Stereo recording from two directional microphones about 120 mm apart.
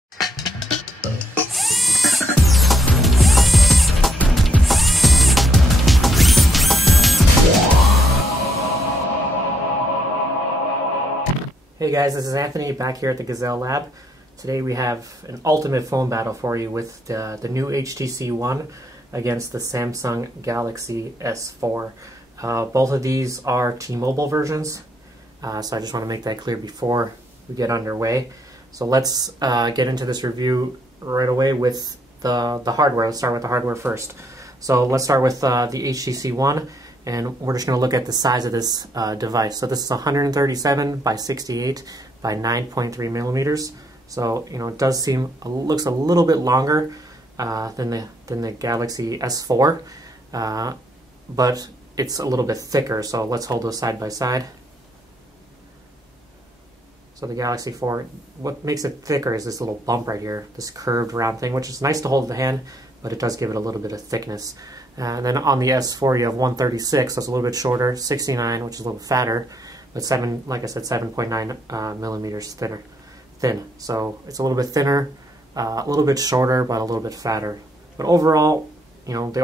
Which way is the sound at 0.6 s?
Centre (ahead or behind).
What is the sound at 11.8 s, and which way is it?
Speech, 30° right (ahead or behind).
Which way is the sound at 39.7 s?
30° right (ahead or behind).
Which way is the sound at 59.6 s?
30° right (ahead or behind).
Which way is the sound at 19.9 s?
25° right (ahead or behind).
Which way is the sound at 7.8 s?
Centre (ahead or behind).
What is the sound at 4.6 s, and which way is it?
Drill, centre (ahead or behind).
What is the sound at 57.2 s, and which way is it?
Speech, 30° right (ahead or behind).